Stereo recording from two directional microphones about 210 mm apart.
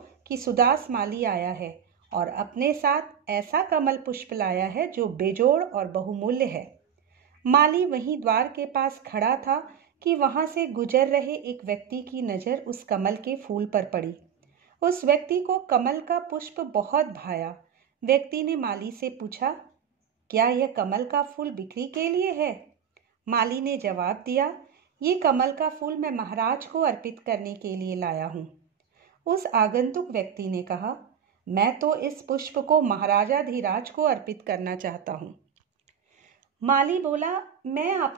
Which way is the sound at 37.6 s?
35° right (ahead or behind).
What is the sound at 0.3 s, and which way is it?
A woman's voice, 45° right (ahead or behind).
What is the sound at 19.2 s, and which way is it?
Speech, 45° right (ahead or behind).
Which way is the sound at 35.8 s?
35° right (ahead or behind).